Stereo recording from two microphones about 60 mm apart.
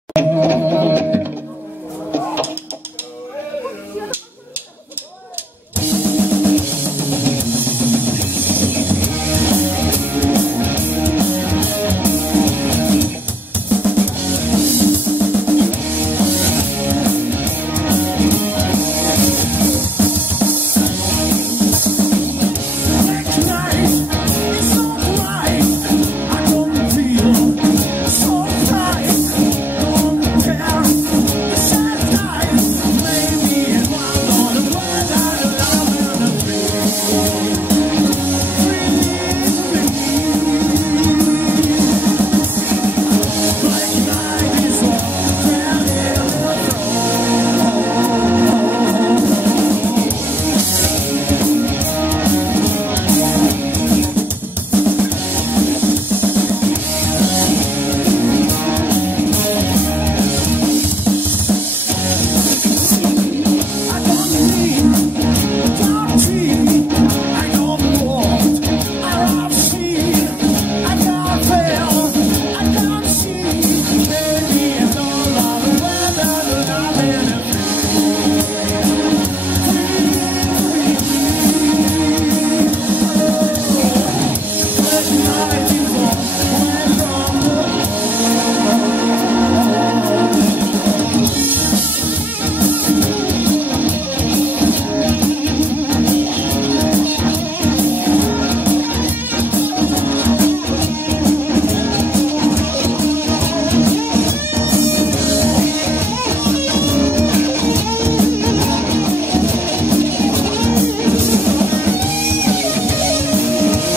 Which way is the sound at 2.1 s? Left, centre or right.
Right.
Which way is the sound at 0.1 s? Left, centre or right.
Right.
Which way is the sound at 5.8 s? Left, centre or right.
Right.